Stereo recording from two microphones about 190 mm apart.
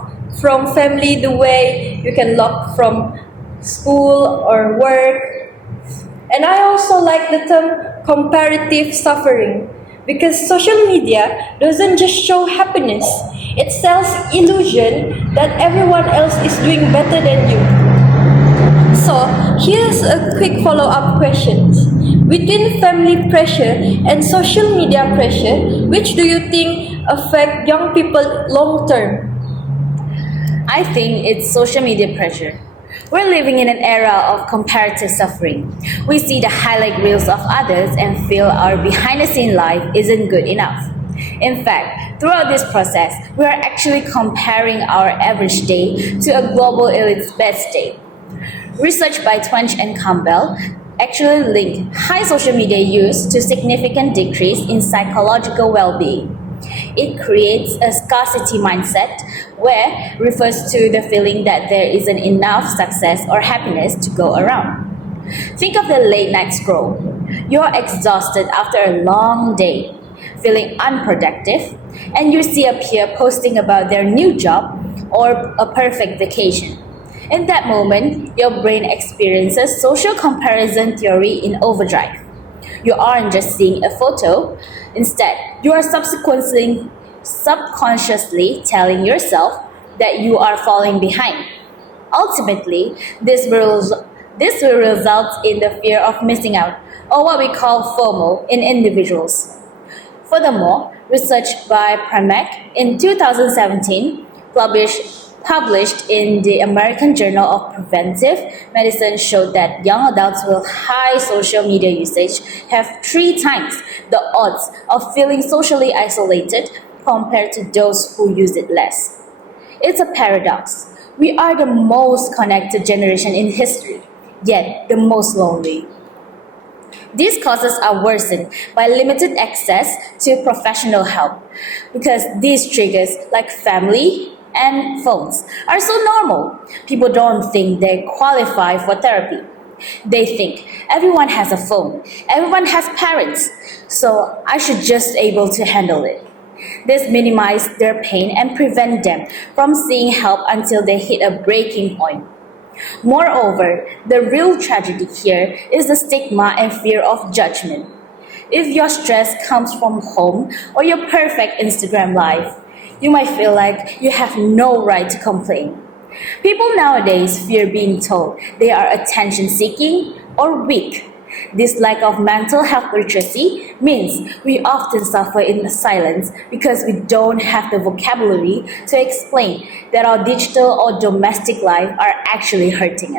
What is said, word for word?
from family, the way you can log from school or work. And I also like the term comparative suffering, because social media doesn't just show happiness, it sells illusion that everyone else is doing better than you. So here's a quick follow-up question. Between family pressure and social media pressure, which do you think affect young people long term? I think it's social media pressure. We're living in an era of comparative suffering. We see the highlight reels of others and feel our behind-the-scenes life isn't good enough. In fact, throughout this process, we are actually comparing our average day to a global elite's best day. Research by Twenge and Campbell actually linked high social media use to significant decrease in psychological well-being. It creates a scarcity mindset, where refers to the feeling that there isn't enough success or happiness to go around. Think of the late night scroll. You're exhausted after a long day, feeling unproductive, and you see a peer posting about their new job or a perfect vacation. In that moment, your brain experiences social comparison theory in overdrive. You aren't just seeing a photo. Instead, you are subsequently, subconsciously telling yourself that you are falling behind. Ultimately, this will, this will result in the fear of missing out, or what we call FOMO, in individuals. Furthermore, research by Pramack in two thousand seventeen, published, published in the American Journal of Preventive Medicine, showed that young adults with high social media usage have three times the odds of feeling socially isolated compared to those who use it less. It's a paradox. We are the most connected generation in history, yet the most lonely. These causes are worsened by limited access to professional help, because these triggers, like family and phones, are so normal. People don't think they qualify for therapy. They think everyone has a phone, everyone has parents, so I should just be able to handle it. This minimizes their pain and prevents them from seeking help until they hit a breaking point. Moreover, the real tragedy here is the stigma and fear of judgment. If your stress comes from home or your perfect Instagram life, you might feel like you have no right to complain. People nowadays fear being told they are attention-seeking or weak. This lack of mental health literacy means we often suffer in silence because we don't have the vocabulary to explain that our digital or domestic life are actually hurting us.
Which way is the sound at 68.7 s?
15° right (ahead or behind).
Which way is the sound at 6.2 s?
5° left (ahead or behind).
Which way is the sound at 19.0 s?
Centre (ahead or behind).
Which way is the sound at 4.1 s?
5° left (ahead or behind).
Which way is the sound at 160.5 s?
15° right (ahead or behind).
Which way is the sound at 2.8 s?
Centre (ahead or behind).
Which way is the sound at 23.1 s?
5° left (ahead or behind).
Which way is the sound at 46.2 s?
15° right (ahead or behind).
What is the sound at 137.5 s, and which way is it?
A woman's voice, 15° right (ahead or behind).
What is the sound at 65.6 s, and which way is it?
A woman's voice, 15° right (ahead or behind).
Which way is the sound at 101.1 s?
15° right (ahead or behind).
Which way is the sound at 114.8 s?
15° right (ahead or behind).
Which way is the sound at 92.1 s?
15° right (ahead or behind).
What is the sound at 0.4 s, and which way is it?
A woman's voice, centre (ahead or behind).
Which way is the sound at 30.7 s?
15° right (ahead or behind).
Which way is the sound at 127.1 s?
15° right (ahead or behind).